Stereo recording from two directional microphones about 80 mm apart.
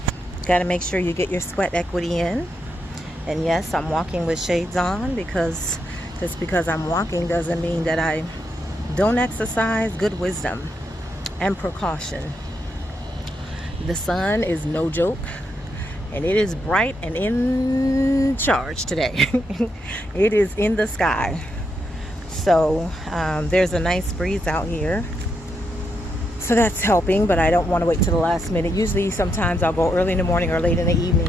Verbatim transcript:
Got to make sure you get your sweat equity in. And yes, I'm walking with shades on, because just because I'm walking doesn't mean that I don't exercise good wisdom and precaution. The sun is no joke, and it is bright and in charge today. It is in the sky. So um, there's a nice breeze out here. So that's helping, but I don't want to wait till the last minute. Usually sometimes I'll go early in the morning or late in the evening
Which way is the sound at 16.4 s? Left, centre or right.
Centre.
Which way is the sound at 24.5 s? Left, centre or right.
Left.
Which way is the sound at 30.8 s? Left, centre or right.
Left.